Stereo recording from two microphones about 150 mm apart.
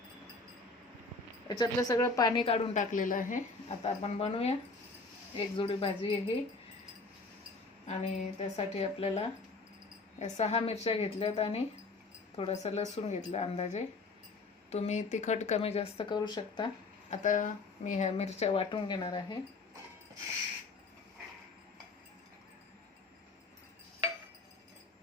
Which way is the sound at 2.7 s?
65° left (ahead or behind).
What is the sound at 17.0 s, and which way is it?
Speech, 60° left (ahead or behind).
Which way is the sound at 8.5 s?
45° left (ahead or behind).